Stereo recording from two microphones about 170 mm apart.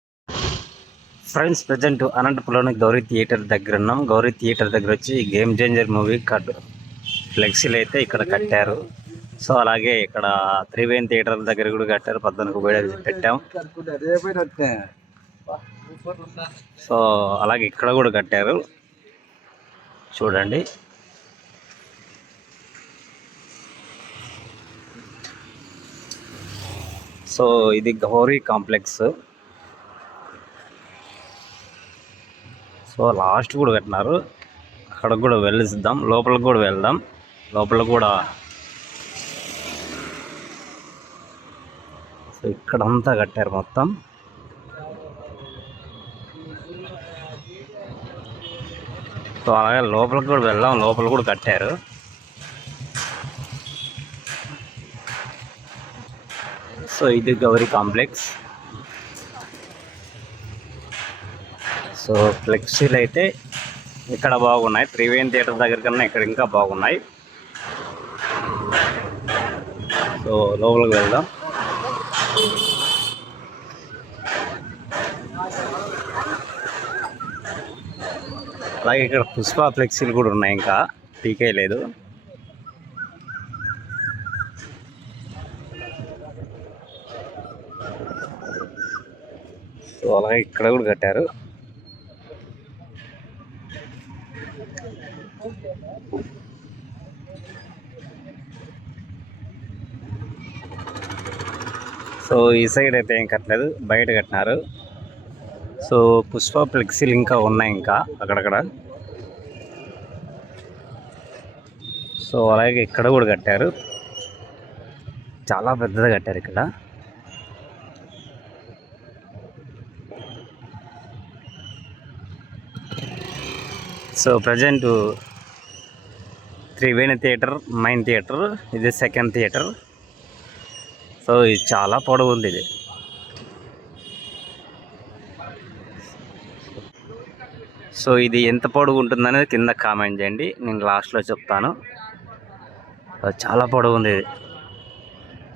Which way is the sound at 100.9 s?
70° left (ahead or behind).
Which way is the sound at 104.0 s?
20° left (ahead or behind).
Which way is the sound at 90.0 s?
30° left (ahead or behind).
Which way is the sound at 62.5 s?
5° left (ahead or behind).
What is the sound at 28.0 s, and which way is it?
Speech, 15° right (ahead or behind).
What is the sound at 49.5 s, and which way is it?
Speech, 5° left (ahead or behind).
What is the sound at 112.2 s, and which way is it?
Speech, 30° left (ahead or behind).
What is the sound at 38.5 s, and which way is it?
Vehicle, 50° left (ahead or behind).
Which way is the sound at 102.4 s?
25° left (ahead or behind).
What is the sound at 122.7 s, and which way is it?
Vehicle, 70° left (ahead or behind).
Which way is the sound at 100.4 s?
65° left (ahead or behind).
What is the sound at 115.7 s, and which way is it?
Speech, 5° left (ahead or behind).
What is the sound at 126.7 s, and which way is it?
Speech, 5° left (ahead or behind).